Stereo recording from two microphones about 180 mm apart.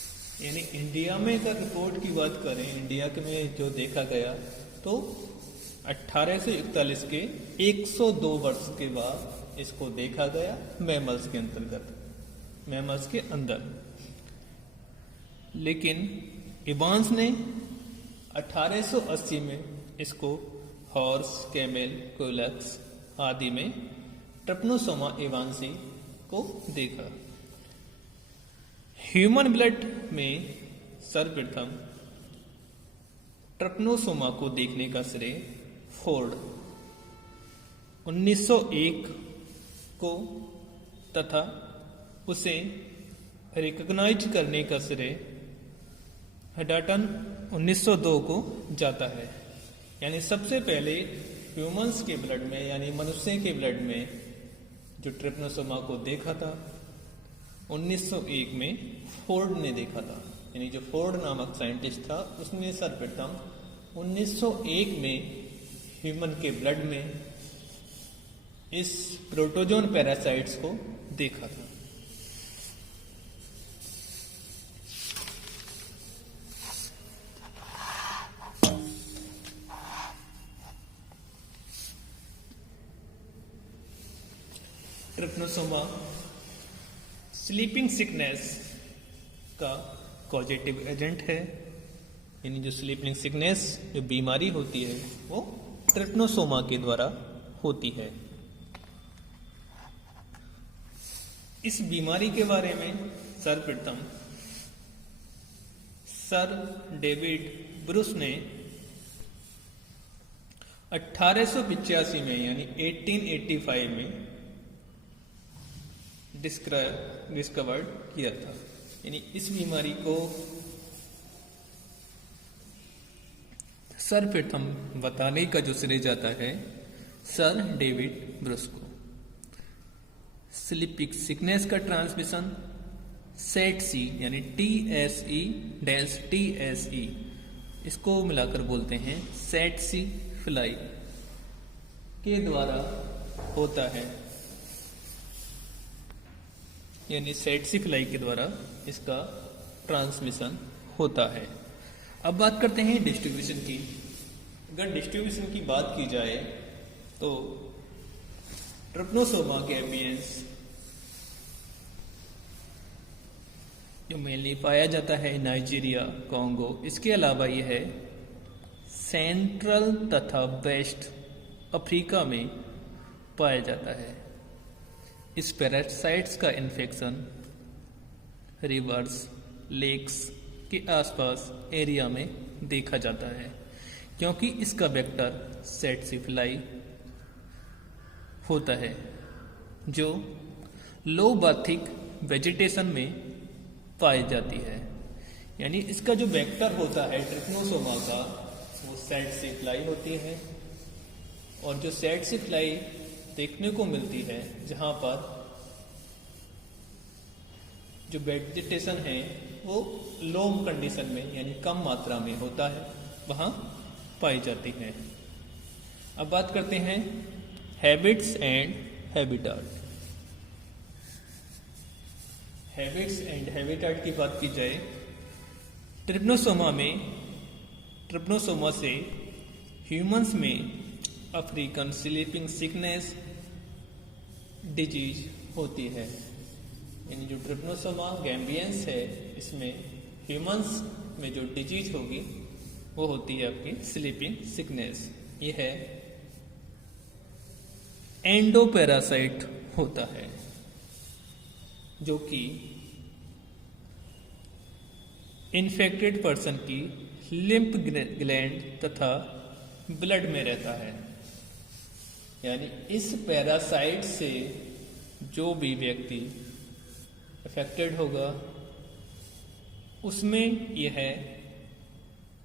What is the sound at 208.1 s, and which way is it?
A man's voice, 50° right (ahead or behind).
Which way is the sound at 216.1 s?
50° right (ahead or behind).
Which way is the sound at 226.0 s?
50° right (ahead or behind).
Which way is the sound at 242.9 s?
45° right (ahead or behind).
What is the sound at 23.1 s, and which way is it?
A man's voice, 45° right (ahead or behind).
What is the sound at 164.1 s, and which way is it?
A man's voice, 60° right (ahead or behind).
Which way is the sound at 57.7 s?
50° right (ahead or behind).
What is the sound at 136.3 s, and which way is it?
A man's voice, 60° right (ahead or behind).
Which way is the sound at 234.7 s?
50° right (ahead or behind).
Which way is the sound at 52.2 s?
40° right (ahead or behind).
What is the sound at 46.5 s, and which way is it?
A man's voice, 40° right (ahead or behind).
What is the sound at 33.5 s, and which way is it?
A man's voice, 50° right (ahead or behind).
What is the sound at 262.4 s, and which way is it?
A man's voice, 45° right (ahead or behind).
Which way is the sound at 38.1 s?
45° right (ahead or behind).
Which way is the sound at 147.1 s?
40° right (ahead or behind).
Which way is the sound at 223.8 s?
50° right (ahead or behind).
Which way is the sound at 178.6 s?
55° right (ahead or behind).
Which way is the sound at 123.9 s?
55° right (ahead or behind).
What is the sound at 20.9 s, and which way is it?
Speech, 45° right (ahead or behind).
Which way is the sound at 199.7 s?
35° right (ahead or behind).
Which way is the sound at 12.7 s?
45° right (ahead or behind).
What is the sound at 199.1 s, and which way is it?
A man's voice, 45° right (ahead or behind).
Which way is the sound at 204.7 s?
45° right (ahead or behind).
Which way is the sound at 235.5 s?
40° right (ahead or behind).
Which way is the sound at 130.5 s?
65° right (ahead or behind).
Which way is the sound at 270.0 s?
45° right (ahead or behind).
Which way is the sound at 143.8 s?
45° right (ahead or behind).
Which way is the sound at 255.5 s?
50° right (ahead or behind).